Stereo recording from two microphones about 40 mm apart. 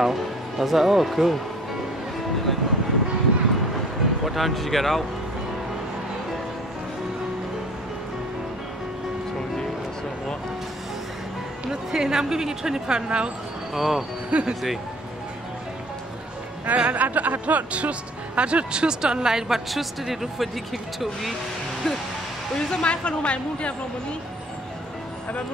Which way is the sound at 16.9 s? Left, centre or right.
Right.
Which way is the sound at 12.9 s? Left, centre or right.
Right.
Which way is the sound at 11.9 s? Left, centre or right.
Centre.